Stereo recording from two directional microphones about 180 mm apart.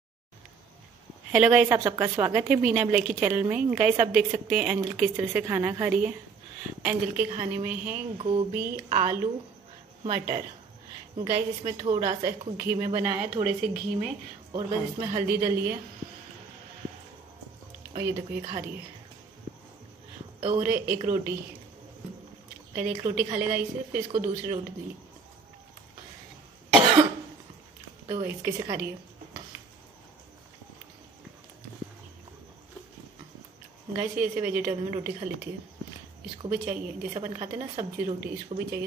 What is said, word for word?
Hello guys, आप सबका स्वागत है बीना ब्लैक की चैनल में। गाइस आप देख सकते हैं एंजल किस तरह से खाना खा रही है। एंजल के खाने में है गोभी, आलू, मटर। गाइस इसमें थोड़ा सा इसको घी में बनाया है, थोड़े से घी में, और बस इसमें हल्दी डली है। और ये देखो ये खा रही है। और है एक रोटी, पहले एक रोटी खा लेगा इसे, फिर इसको दूसरी रोटी देंगे। तो गाइस कैसे खा रही है। गाइस ये ऐसे वेजिटेबल में रोटी खा लेती है। इसको भी चाहिए, जैसे अपन खाते हैं ना सब्जी रोटी, इसको भी चाहिए।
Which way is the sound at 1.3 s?
10° right (ahead or behind).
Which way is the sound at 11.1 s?
30° right (ahead or behind).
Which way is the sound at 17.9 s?
65° right (ahead or behind).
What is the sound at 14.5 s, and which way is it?
A woman's voice, 25° right (ahead or behind).